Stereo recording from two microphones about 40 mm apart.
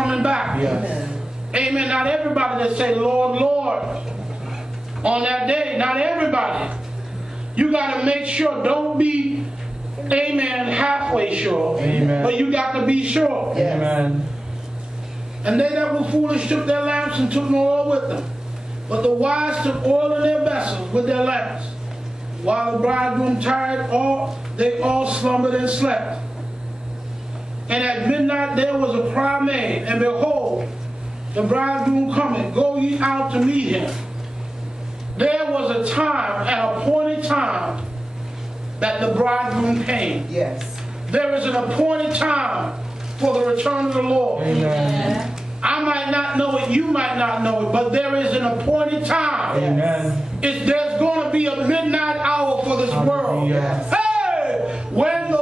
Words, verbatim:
coming back. Yes. Amen. Not everybody that say, Lord, Lord, on that day. Not everybody. You got to make sure. Don't be, amen, halfway sure. Amen. But you got to be sure. Yes. Amen. And they that were foolish took their lamps and took no oil with them. But the wise took oil in their vessels with their lamps. While the bridegroom tarried, all, they all slumbered and slept. And at midnight there was a cry made, and behold, the bridegroom cometh, go ye out to meet him. There was a time, an appointed time, that the bridegroom came. Yes. There is an appointed time for the return of the Lord. Amen. I might not know it, you might not know it, but there is an appointed time. Amen. It's, there's going to be a midnight hour for this world. Yes. Hey! When the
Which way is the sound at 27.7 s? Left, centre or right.
Right.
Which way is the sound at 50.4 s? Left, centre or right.
Right.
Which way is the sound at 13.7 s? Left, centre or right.
Right.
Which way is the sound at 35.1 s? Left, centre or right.
Right.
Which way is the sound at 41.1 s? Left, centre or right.
Right.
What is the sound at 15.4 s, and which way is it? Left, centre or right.
A man's voice, right.